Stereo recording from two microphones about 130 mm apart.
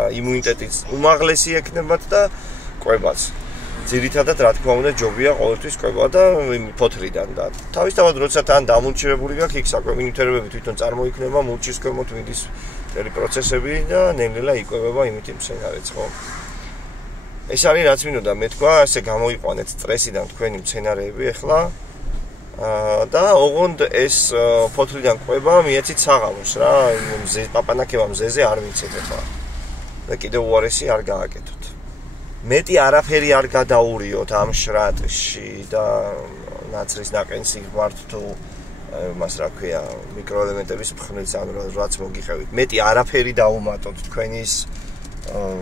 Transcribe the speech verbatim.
იმუნიტეტიც უმაღლესი ექნებათ და კვებაც. ძირითადად რა თქმა უნდა ჯობია ყოველთვის კვება და ფოთლიდან და თავისთავად როცა თან დამულჩილებული გაქვს იქ საკვები ნივთიერებები თვითონ წარმოიქმნება მულჩის ქვემოთ მიდის მთელი პროცესები და ნელ-ნელა იკვებება იმითი მცენარეც ხო. ეს არის რაც მინდოდა მე თქვა, ესე გამოიყვანეთ სტრესიდან თქვენი მცენარეები ახლა და ოღონდ ეს ფოთლიდან კვება მიეცით საღამოს რა, პაპანაკება მზეზე არ ვიცით ახლა. და კიდევ უარესი არ გააკეთოთ. მეტი არაფერი არ გადაურიოთ ამ შრატში და ნაცრის ნაყენს იღბართ თუ მას რა ქვია მიკროელემენტების მხნელს ან რაც მოგიხევით. მეტი არაფერი დაუმატოთ თქვენის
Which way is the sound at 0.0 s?
10° right (ahead or behind).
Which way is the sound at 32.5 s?
20° right (ahead or behind).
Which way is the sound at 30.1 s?
15° right (ahead or behind).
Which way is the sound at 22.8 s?
15° right (ahead or behind).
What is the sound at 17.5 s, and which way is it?
Speech, 10° right (ahead or behind).